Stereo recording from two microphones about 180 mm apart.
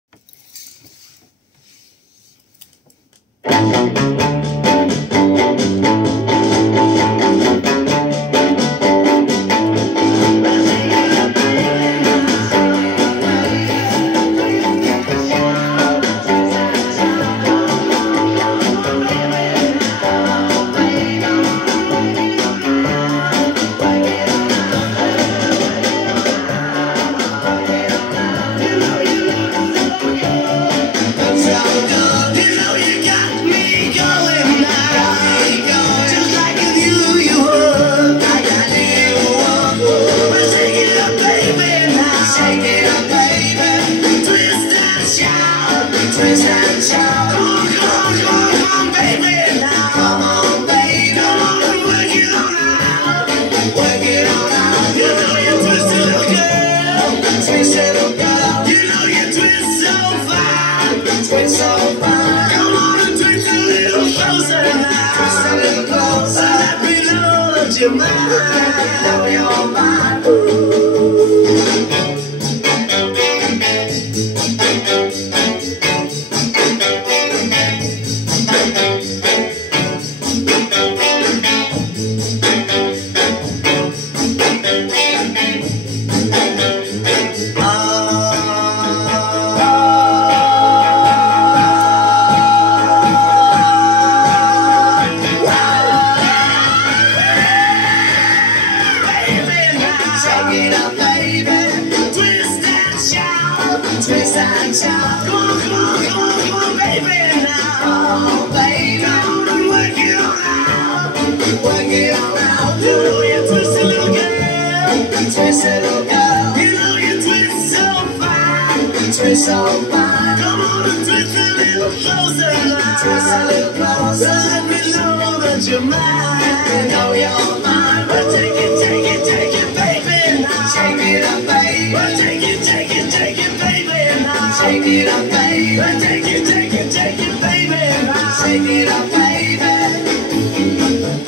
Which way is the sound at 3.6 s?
20° left (ahead or behind).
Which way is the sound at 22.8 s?
20° left (ahead or behind).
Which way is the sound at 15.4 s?
20° left (ahead or behind).